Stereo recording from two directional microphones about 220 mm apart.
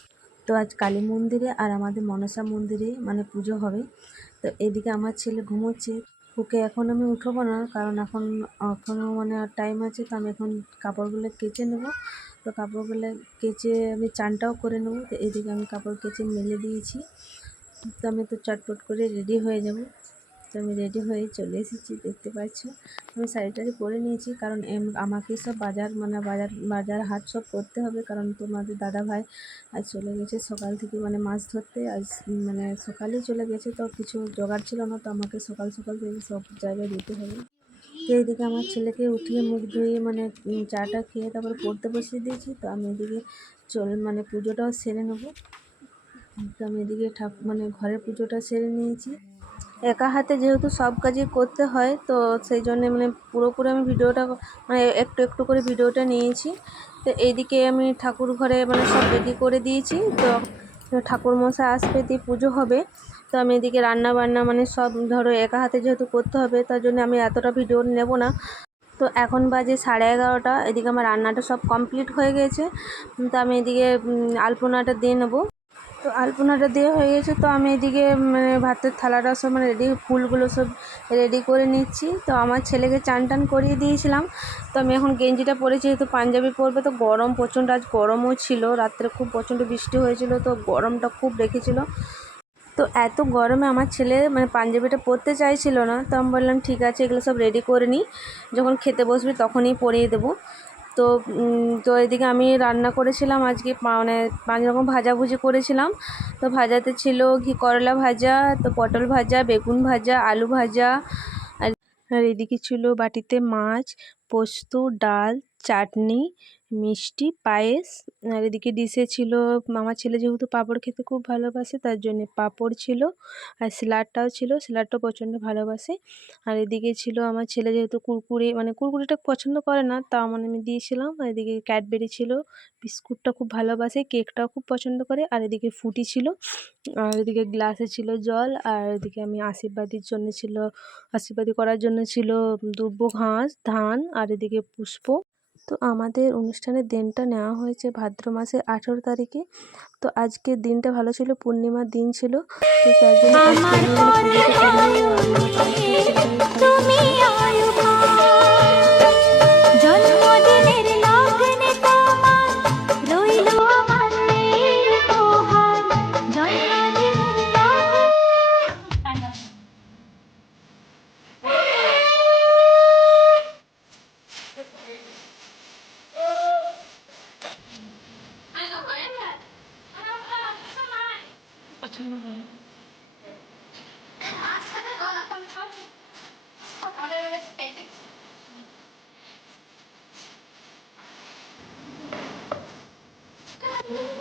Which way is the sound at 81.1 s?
15° right (ahead or behind).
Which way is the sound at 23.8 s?
Centre (ahead or behind).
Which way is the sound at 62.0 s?
10° right (ahead or behind).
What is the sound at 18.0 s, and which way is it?
Speech, 5° right (ahead or behind).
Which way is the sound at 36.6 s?
Centre (ahead or behind).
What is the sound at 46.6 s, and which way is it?
A woman's voice, centre (ahead or behind).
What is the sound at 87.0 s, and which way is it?
Speech, centre (ahead or behind).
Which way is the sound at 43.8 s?
Centre (ahead or behind).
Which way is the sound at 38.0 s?
5° right (ahead or behind).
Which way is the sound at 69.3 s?
5° left (ahead or behind).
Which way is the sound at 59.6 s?
20° left (ahead or behind).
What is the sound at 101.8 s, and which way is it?
Speech, centre (ahead or behind).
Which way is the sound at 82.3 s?
5° left (ahead or behind).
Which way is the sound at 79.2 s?
10° right (ahead or behind).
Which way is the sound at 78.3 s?
5° left (ahead or behind).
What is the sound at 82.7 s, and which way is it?
Speech, 15° right (ahead or behind).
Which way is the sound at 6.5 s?
5° right (ahead or behind).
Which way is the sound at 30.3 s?
5° left (ahead or behind).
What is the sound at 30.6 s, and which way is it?
Speech, 5° right (ahead or behind).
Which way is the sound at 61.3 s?
Centre (ahead or behind).